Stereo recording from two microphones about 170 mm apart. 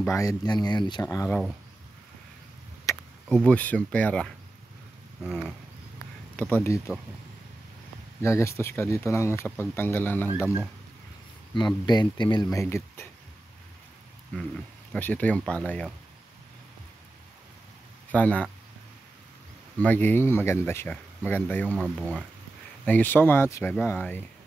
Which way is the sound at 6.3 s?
10° left (ahead or behind).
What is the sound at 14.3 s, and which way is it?
Speech, 10° left (ahead or behind).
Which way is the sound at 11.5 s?
25° left (ahead or behind).